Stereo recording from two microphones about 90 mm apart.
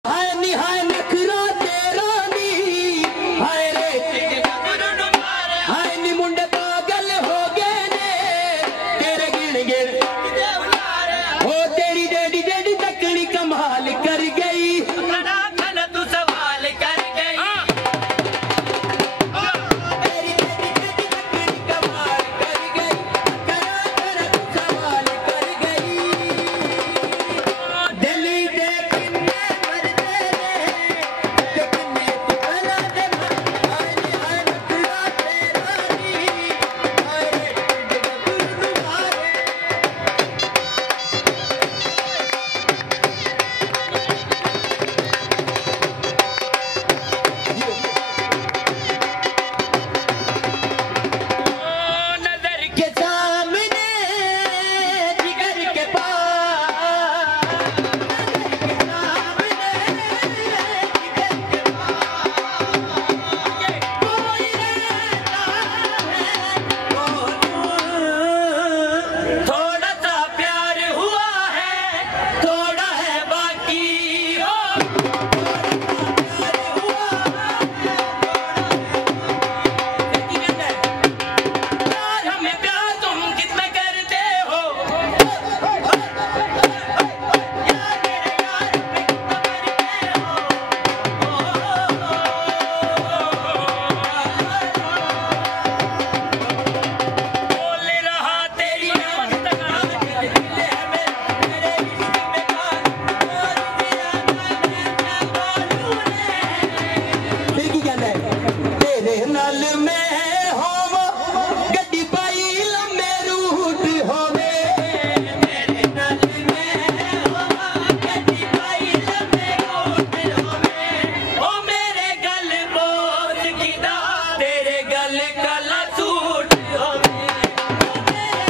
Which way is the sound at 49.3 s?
5° right (ahead or behind).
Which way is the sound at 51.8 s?
5° right (ahead or behind).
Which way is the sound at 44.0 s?
15° left (ahead or behind).